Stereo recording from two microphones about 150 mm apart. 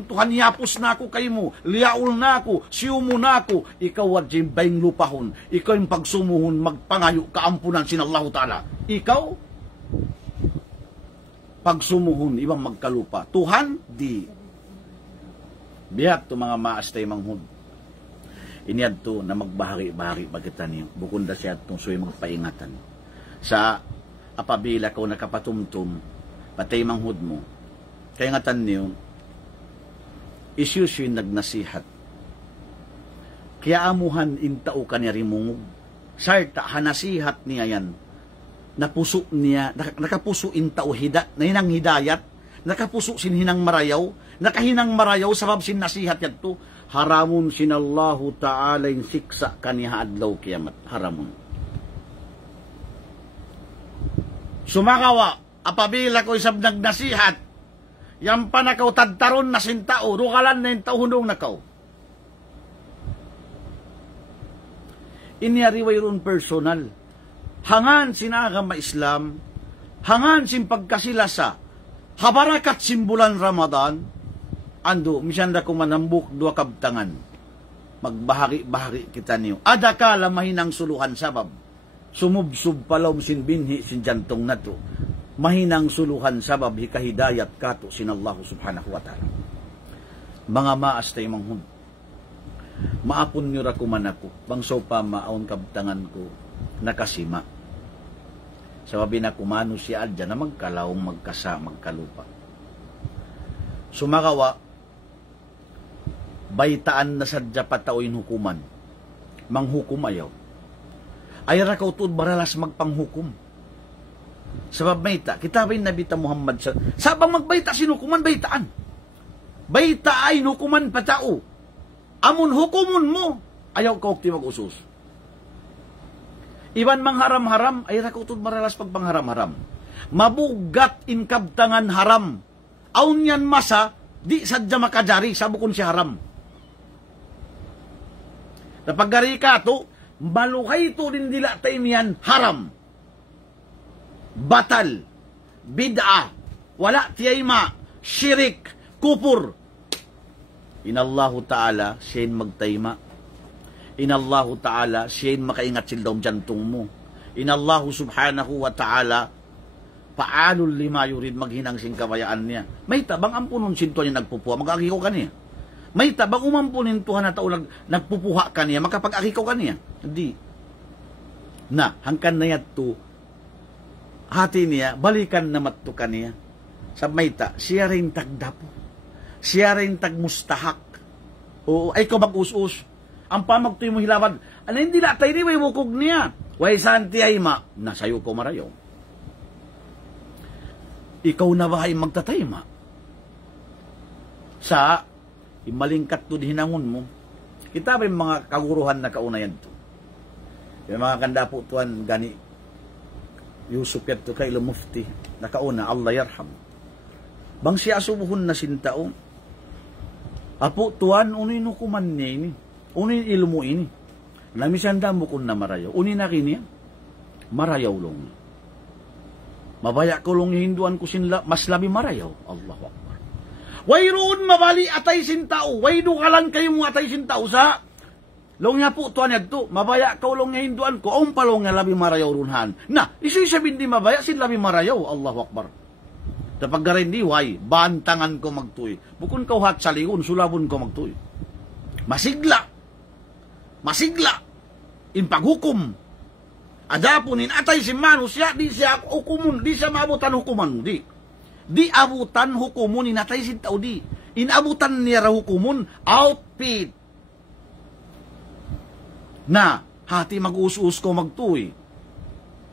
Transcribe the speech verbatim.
Tuhan yapos na ako kay mo, liaul na ako, siyumo na ako, ikaw at yung bayang lupahon, ikaw yung pagsumuhon, magpangayo, kaampunan sin Allah Ta'ala. Ikaw, pagsumuhon, ibang magkalupa. Tuhan, di. Biyak to mga maastay manghud. Iniyad to na magbahari-bahari bagitan niyo. Bukunda siya itong suwi magpaingatan. Sa apabila ko nakapatumtum, patay manghud mo. Kaya ngatan niyo, isyu siya nagnasihat. Kaya amuhan intao ka niya rimungog. Sarta, hanasihat niya yan. Napuso niya, nakapuso intao hida, na hinang hidayat, nakapuso sin hinang marayaw, nakahinang marayaw, sabab sin nasihat yan to, haramun sin Allahu Ta'ala yung siksa kaniha adlaw kiamat. Haramun. Sumakawa, apabila ko isab nagnasihat, yang pa nakaw tadtaron na sintao, rukalan na yung tauhunong nakaw. Inyariway ron personal. Hangan sinagama Islam, hangan sin pagkasilasa, habarakat simbulan Ramadan, ando, misyanda ko manambuk dua kabtangan, magbahari-bahari kita niyo. Adakala mahinang suluhan sabab, sumubsub palom sin binhi sin jantong nato, mahinang suluhan sabab hikahidayat kato sin Allah subhanahu wa ta'ala. Mga maas tayo manghud, maapon nyo ra kumanako, bangso pa maon kabtangan ko, nakasima. Sababi na kumano si Adja na magkalawang magkasa, magkalupa. Sumakawa, baytaan na sadya pataoin hukuman. Manghukum ayaw. Ay rakaw tuod baralas magpanghukum. Sabab mayta, kita ba yung nabita Muhammad sa... Sabang magbayta sinukuman, baytaan. Bayta ay hukuman patao. Amun hukumun mo, ayaw ka ukti mag-usus. Iban mang haram-haram, ay rakutod maralas pagpangharam-haram. Mabugat inkabtangan haram. Aun yan masa, di sadya makajari, sabukon si haram. Napagari ka to, malukay to din dila tayo yan, haram. Batal, bid'ah, wala tiyayma, syirik, kupur. Inallahu Ta'ala, siyain magtayma. Inallahu Ta'ala, siyain makaingat sila ang jantong mo. Inallahu Subhanahu wa Ta'ala, paalul lima yurid maghinang sing kabayaan niya. May tabang ampunon sinto niya nagpupuha, mag-akikaw ka niya. May tabang umampunin tuhan na tao nagpupuha ka niya, makapag-akikaw ka niya. Hindi. Na, hangkan na yato, hati niya, balikan na matto ka niya. Sa mayta, siya rin tagdapo. Siya rin tagmustahak. O, ay ko mag-us-us. Ang pamagtoy mo hilawan, ano hindi na tayo ni may mukog niya. Way santi ay ma, nasayo ko marayo. Ikaw na ba ay magtatay ma? Sa, imalingkat to hinangon mo, kita ba yung mga kaguruhan na kaunayan to? Yung mga kanda po tuan, gani, Yusuf yat to kay Mufti, nakauna, Allah yarham. Bang siya subuhon na sintao, apo tuan, unoy nukuman niya ini. Unin ilmu ini. Namisanda mo kung na marayaw. Unin na kiniya. Marayaw long. Mabaya ko long hinduan ko sinla. Mas labi marayaw. Allahu Akbar. Wayroon mabali atay sintao. Waydo kalan kayo mo atay sintao sa. Long nga po tuan yadto. Mabaya ko long hinduan ko. Ang palong nga labi marayaw runhan. Na, isi sabihin di mabaya sin labi marayaw. Allahu Akbar. Tapag garin di, way, bantangan ko magtuy. Bukun ka hat sa ligon, sulabon ko magtuy. Masigla. Masigla, in paghukum. Adapon in atay si Manu siya, di siya hukumun, di siya maabutan hukuman, di. Di abutan hukumun, in atay si tao, di. Inabutan niya ra hukumun, outfit. Na, hati mag-us-us ko magtuwi.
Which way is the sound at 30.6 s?
10° left (ahead or behind).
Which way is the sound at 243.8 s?
Centre (ahead or behind).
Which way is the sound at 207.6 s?
10° left (ahead or behind).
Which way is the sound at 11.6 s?
10° left (ahead or behind).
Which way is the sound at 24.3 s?
10° left (ahead or behind).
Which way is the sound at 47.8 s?
10° left (ahead or behind).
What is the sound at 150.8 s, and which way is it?
A man's voice, 10° left (ahead or behind).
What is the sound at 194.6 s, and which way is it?
A man's voice, 10° left (ahead or behind).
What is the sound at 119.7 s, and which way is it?
A man's voice, 5° left (ahead or behind).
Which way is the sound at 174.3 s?
5° left (ahead or behind).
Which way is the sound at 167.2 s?
10° left (ahead or behind).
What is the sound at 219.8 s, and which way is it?
A man's voice, 10° left (ahead or behind).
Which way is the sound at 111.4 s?
5° left (ahead or behind).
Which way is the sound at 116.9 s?
5° left (ahead or behind).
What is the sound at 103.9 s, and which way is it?
A man's voice, 10° left (ahead or behind).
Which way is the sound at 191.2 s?
10° left (ahead or behind).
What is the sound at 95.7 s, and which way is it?
A man's voice, 10° left (ahead or behind).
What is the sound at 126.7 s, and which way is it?
A man's voice, 10° left (ahead or behind).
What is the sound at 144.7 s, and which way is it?
A man's voice, 5° left (ahead or behind).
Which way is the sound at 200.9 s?
15° left (ahead or behind).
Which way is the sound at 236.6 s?
10° left (ahead or behind).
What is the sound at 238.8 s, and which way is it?
A man's voice, 10° left (ahead or behind).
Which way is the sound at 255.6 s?
10° left (ahead or behind).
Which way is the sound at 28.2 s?
5° left (ahead or behind).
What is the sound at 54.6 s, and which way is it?
A man's voice, 10° left (ahead or behind).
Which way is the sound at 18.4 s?
10° left (ahead or behind).